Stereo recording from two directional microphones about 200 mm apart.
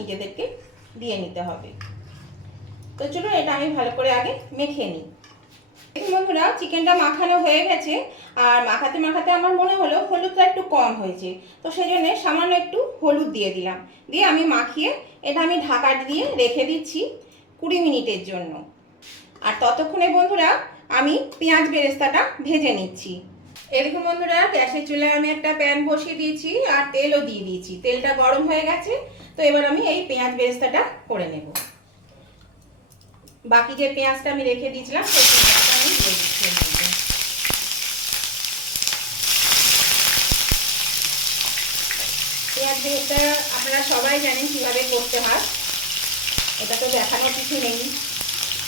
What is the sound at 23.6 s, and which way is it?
A woman's voice, 55° right (ahead or behind).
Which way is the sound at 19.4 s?
35° right (ahead or behind).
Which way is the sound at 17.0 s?
40° right (ahead or behind).